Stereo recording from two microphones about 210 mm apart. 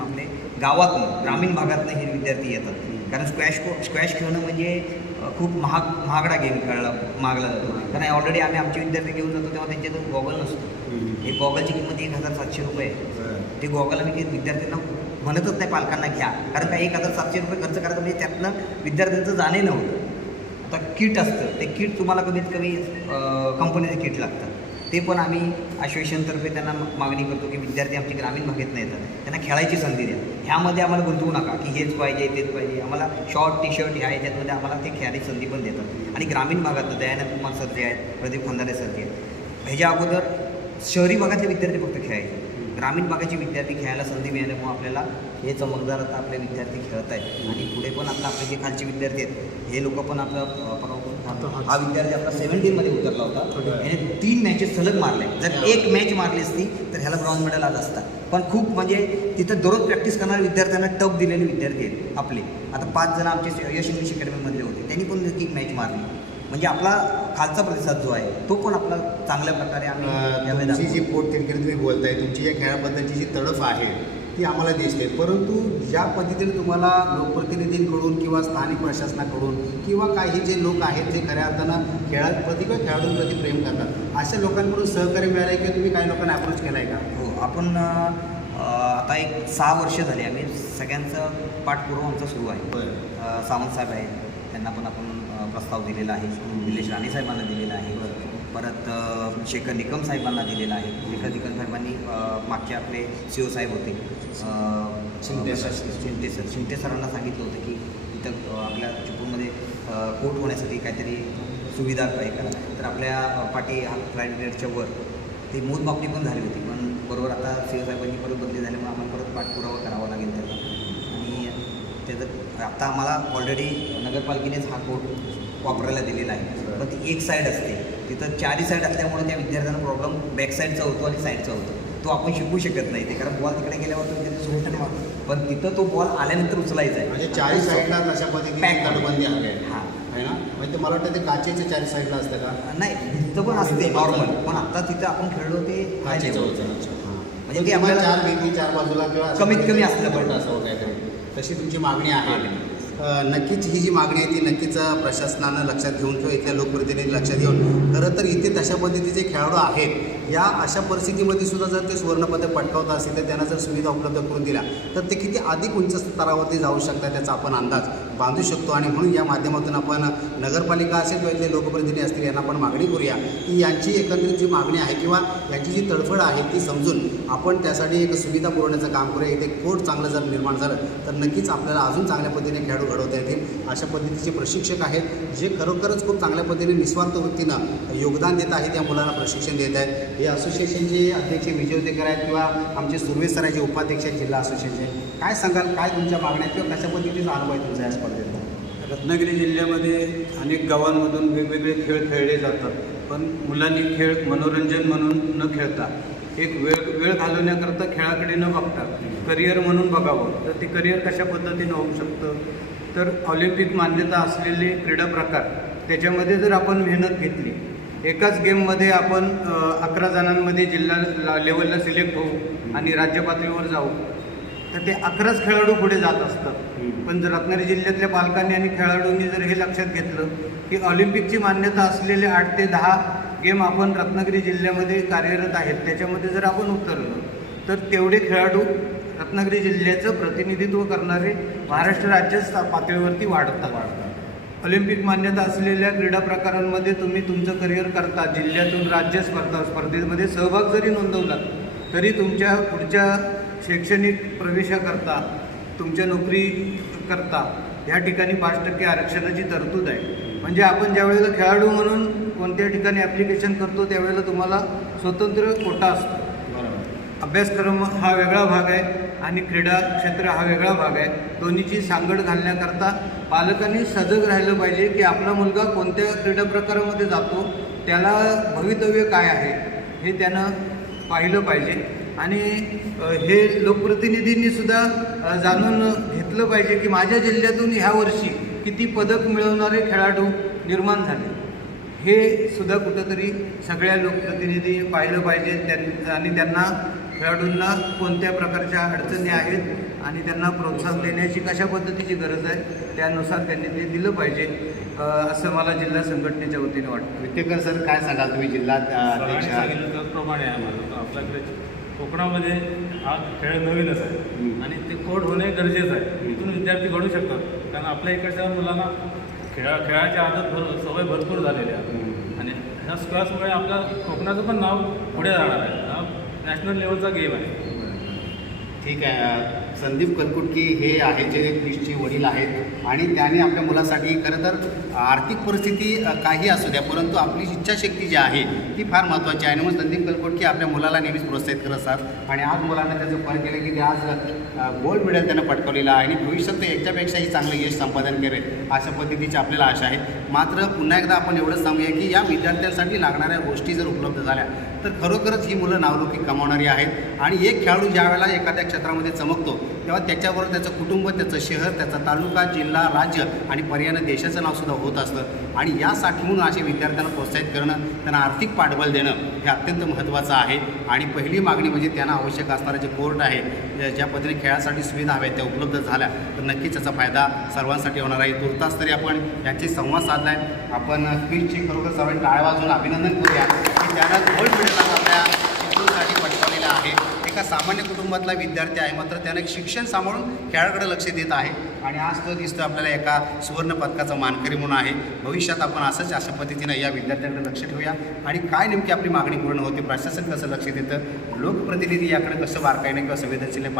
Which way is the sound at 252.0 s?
20° right (ahead or behind).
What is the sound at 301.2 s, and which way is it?
A man's voice, 20° right (ahead or behind).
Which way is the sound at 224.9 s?
20° right (ahead or behind).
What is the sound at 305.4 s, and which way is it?
A man's voice, 15° right (ahead or behind).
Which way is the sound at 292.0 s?
20° right (ahead or behind).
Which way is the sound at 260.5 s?
15° right (ahead or behind).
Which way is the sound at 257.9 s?
15° right (ahead or behind).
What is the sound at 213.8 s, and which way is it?
A man's voice, 20° right (ahead or behind).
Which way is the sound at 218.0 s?
15° right (ahead or behind).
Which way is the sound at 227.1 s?
15° right (ahead or behind).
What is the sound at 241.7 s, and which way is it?
A man's voice, 15° right (ahead or behind).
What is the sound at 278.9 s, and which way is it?
A man's voice, 25° right (ahead or behind).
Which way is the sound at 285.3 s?
15° right (ahead or behind).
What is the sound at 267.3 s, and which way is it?
A man's voice, 15° right (ahead or behind).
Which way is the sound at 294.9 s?
15° right (ahead or behind).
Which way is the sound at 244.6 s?
15° right (ahead or behind).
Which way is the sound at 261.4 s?
20° right (ahead or behind).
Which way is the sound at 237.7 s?
15° right (ahead or behind).